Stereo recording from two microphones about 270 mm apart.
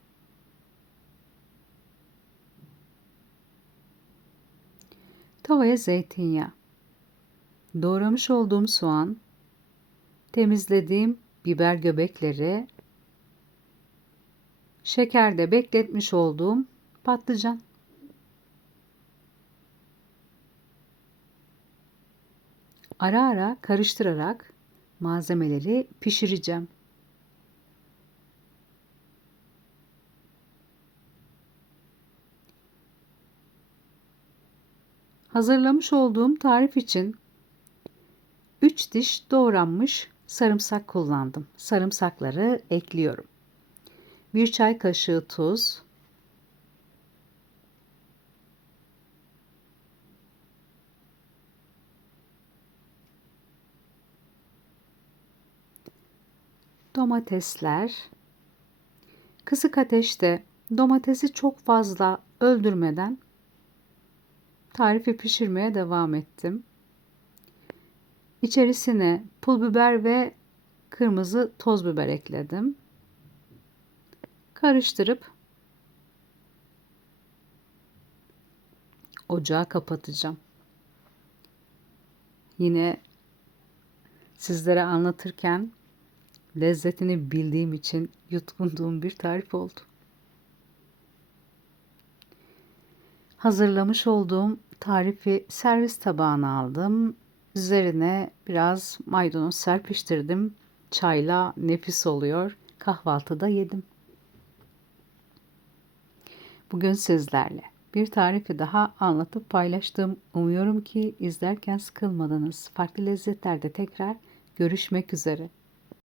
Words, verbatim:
Tavaya zeytinyağı, doğramış olduğum soğan, temizlediğim biber göbekleri, şekerde bekletmiş olduğum patlıcan. Ara ara karıştırarak malzemeleri pişireceğim. Hazırlamış olduğum tarif için üç diş doğranmış sarımsak kullandım. Sarımsakları ekliyorum. bir çay kaşığı tuz, domatesler, kısık ateşte domatesi çok fazla öldürmeden tarifi pişirmeye devam ettim. İçerisine pul biber ve kırmızı toz biber ekledim. Karıştırıp ocağı kapatacağım. Yine sizlere anlatırken lezzetini bildiğim için yutkunduğum bir tarif oldu. Hazırlamış olduğum tarifi servis tabağına aldım. Üzerine biraz maydanoz serpiştirdim. Çayla nefis oluyor. Kahvaltıda yedim. Bugün sizlerle bir tarifi daha anlatıp paylaştım. Umuyorum ki izlerken sıkılmadınız. Farklı lezzetlerde tekrar görüşmek üzere.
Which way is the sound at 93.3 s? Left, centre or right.
Centre.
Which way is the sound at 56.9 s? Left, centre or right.
Centre.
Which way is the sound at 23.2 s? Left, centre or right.
Centre.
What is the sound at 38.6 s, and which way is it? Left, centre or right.
Speech, centre.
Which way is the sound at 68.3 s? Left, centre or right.
Centre.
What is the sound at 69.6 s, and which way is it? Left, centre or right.
Speech, centre.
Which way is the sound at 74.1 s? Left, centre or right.
Centre.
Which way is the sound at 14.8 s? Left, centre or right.
Centre.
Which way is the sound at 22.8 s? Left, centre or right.
Centre.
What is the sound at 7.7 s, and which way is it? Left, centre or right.
Speech, centre.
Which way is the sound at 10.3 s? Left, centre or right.
Centre.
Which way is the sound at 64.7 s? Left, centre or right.
Centre.